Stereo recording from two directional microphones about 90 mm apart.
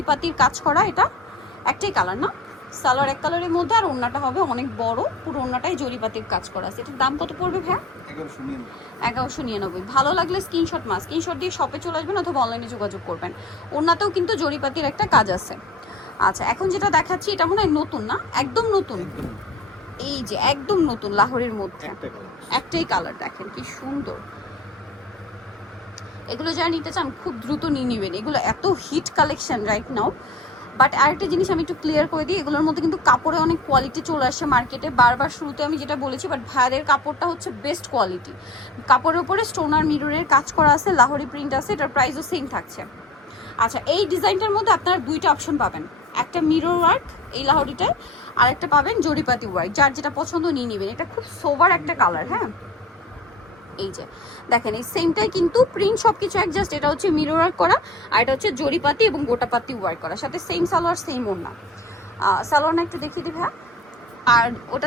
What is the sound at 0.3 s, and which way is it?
Speech, 90° left.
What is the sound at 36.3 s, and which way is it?
Speech, 55° left (ahead or behind).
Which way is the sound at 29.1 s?
70° left (ahead or behind).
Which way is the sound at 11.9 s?
55° left (ahead or behind).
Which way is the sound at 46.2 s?
90° left.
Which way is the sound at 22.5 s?
55° left (ahead or behind).